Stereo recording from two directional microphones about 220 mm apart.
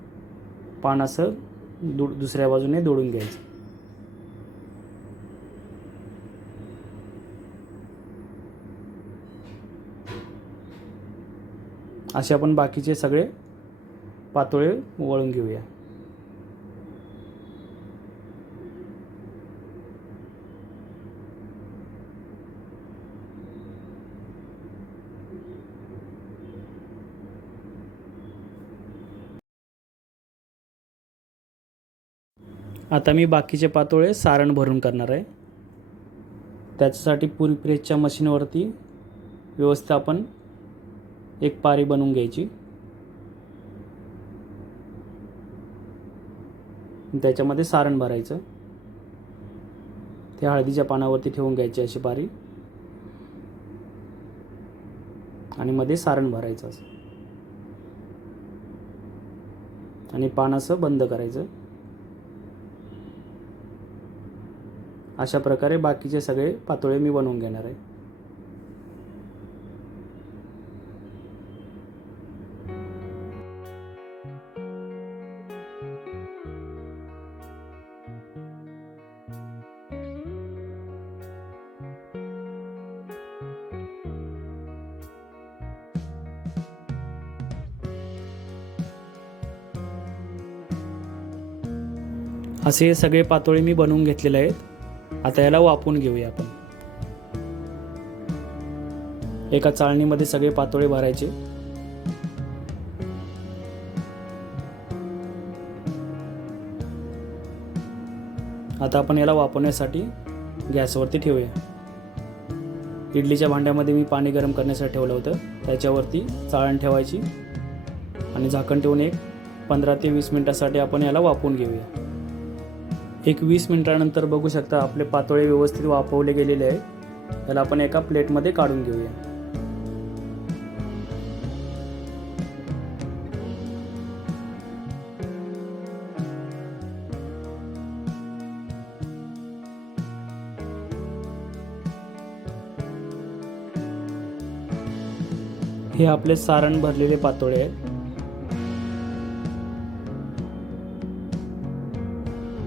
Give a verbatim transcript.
पान असं दु दुसऱ्या बाजूने दोडून घ्यायचं. असे आपण बाकीचे सगळे पातोळे वळून घेऊया. आता मी बाकीचे पातोळे सारण भरून करणार आहे. त्याच्यासाठी पुरी प्रेसच्या मशीनवरती व्यवस्थित आपण एक पारी बनवून घ्यायची. त्याच्यामध्ये सारण भरायचं. ते हळदीच्या पानावरती ठेवून घ्यायची अशी पारी आणि मध्ये सारण भरायचं असं आणि पान असं बंद करायचं. अशा प्रकारे बाकीचे सगळे पातोळे मी बनवून घेणार आहे. असे सगळे पातोळे मी बनवून घेतलेले आहेत. आता याला वाफवून घेऊया आपण. एका चाळणीमध्ये सगळे पातोळे भरायचे. आता आपण याला वाफवण्यासाठी गॅसवरती ठेवूया. इडलीच्या भांड्यामध्ये मी पाणी गरम करण्यासाठी ठेवलं होतं. त्याच्यावरती चाळण ठेवायची आणि झाकण ठेवून एक पंधरा ते वीस मिनिटासाठी आपण याला वाफवून घेऊया. एक वीस मिनिटानंतर बघू शकता आपले पातोळे व्यवस्थित वाफवले गेलेले आहे. त्याला आपण एका प्लेटमध्ये काढून घेऊया. हे आपले सारण भरलेले पातोळे आहेत.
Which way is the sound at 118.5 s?
25° right (ahead or behind).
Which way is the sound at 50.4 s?
20° right (ahead or behind).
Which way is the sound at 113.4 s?
20° right (ahead or behind).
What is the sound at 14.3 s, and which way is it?
Speech, 10° right (ahead or behind).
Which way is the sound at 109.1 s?
25° right (ahead or behind).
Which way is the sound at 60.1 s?
15° right (ahead or behind).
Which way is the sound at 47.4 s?
20° right (ahead or behind).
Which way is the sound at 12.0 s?
15° right (ahead or behind).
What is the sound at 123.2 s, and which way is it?
Speech, 25° right (ahead or behind).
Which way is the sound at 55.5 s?
15° right (ahead or behind).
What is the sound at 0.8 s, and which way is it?
Speech, 10° right (ahead or behind).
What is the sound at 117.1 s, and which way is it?
Speech, centre (ahead or behind).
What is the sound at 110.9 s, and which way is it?
Speech, 25° right (ahead or behind).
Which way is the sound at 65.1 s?
15° right (ahead or behind).